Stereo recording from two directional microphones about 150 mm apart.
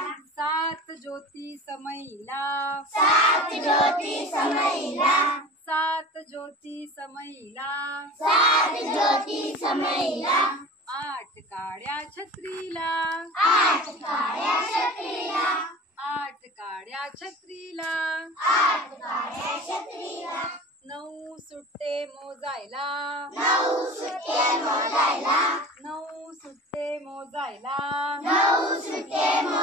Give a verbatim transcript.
सात ज्योति समैला सात ज्योति समैला सात ज्योति समैला सात ज्योति समैला आठ काळ्या छत्रीला आठ काळ्या छत्रीला आठ काळ्या छत्रीला आठ काळ्या छत्रीला नऊ सुट्टे मोजायला नऊ सुट्टे मोजायला नऊ सुट्टे मोजायला नऊ सुट्टे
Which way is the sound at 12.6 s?
10° left (ahead or behind).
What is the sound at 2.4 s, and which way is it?
A woman's voice, 15° left (ahead or behind).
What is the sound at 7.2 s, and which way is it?
A woman's voice, 10° left (ahead or behind).